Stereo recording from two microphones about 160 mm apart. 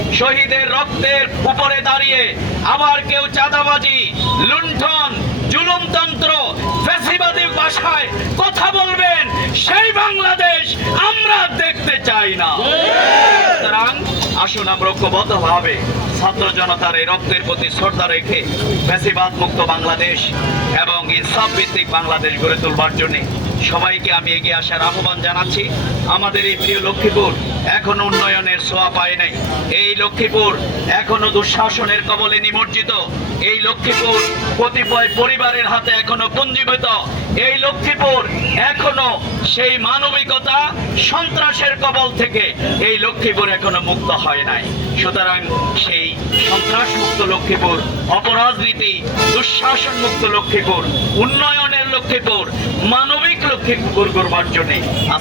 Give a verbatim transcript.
শহীদের রক্তের উপরে দাঁড়িয়ে আবার কেউ চাঁদাবাজি, লুণ্ঠন, জুলুমতন্ত্র, ফ্যাসিবাদী ভাষায় কথা বলবেন, সেই বাংলাদেশ আমরা দেখতে চাই না। সুতরাং আসুন আমরা ঐক্যবদ্ধভাবে ছাত্র জনতার এই রক্তের প্রতি শ্রদ্ধা রেখে ফ্যাসিবাদ মুক্ত বাংলাদেশ এবং ইনসাফ ভিত্তিক বাংলাদেশ গড়ে তোলবার জন্য সবাইকে আমি এগিয়ে আসার আহ্বান জানাচ্ছি। আমাদের এই প্রিয় লক্ষ্মীপুর এখনো উন্নয়নের ছোঁয়া পায় নাই। এই লক্ষ্মীপুর এখনো দুঃশাসনের কবলে নিমজ্জিত। এই লক্ষ্মীপুর কতিপয় পরিবারের হাতে এখনো পুঞ্জীভূত। এই লক্ষ্মীপুর এখনো সেই মানবিকতা সন্ত্রাসের কবল থেকে এই লক্ষ্মীপুর এখনো মুক্ত হয় নাই। সুতরাং সেই সন্ত্রাস মুক্ত লক্ষ্মীপুর, অপরাজনীতি, দুঃশাসন মুক্ত লক্ষ্মীপুর, উন্নয়নের লক্ষ্মীপুর, মানবিক লক্ষ্মীপুর গড়বার জন্য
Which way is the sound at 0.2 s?
25° left (ahead or behind).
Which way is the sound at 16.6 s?
20° left (ahead or behind).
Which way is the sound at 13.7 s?
25° left (ahead or behind).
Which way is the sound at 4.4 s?
20° left (ahead or behind).